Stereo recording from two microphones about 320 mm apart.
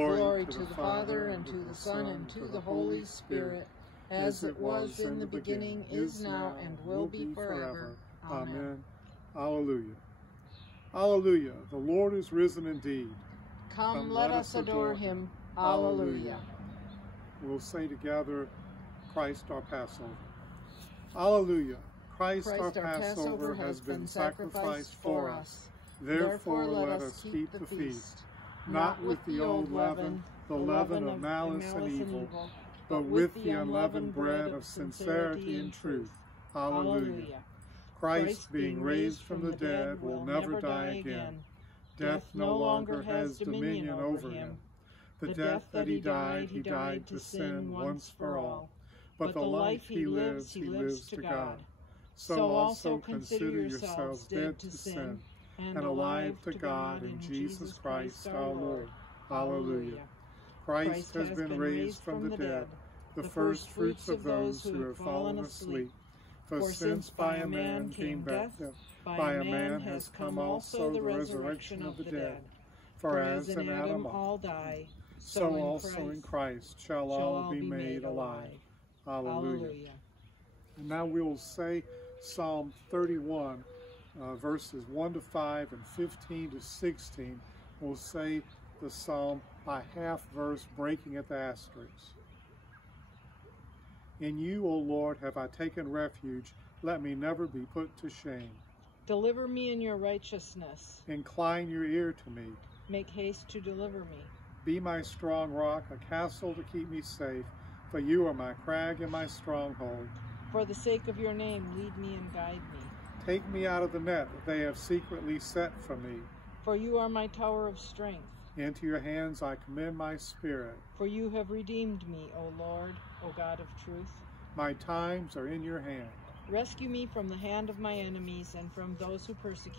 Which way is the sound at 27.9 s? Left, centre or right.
Centre.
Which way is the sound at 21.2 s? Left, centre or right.
Centre.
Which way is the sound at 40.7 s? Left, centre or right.
Centre.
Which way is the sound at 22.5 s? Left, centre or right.
Centre.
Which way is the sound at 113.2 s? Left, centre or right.
Centre.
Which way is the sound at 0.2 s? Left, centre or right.
Centre.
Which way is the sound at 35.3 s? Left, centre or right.
Centre.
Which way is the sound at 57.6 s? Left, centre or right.
Centre.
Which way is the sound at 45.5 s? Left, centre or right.
Centre.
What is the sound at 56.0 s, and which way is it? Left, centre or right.
Speech, centre.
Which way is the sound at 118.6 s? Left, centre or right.
Centre.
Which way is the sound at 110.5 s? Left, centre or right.
Centre.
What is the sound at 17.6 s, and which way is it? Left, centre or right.
Speech, centre.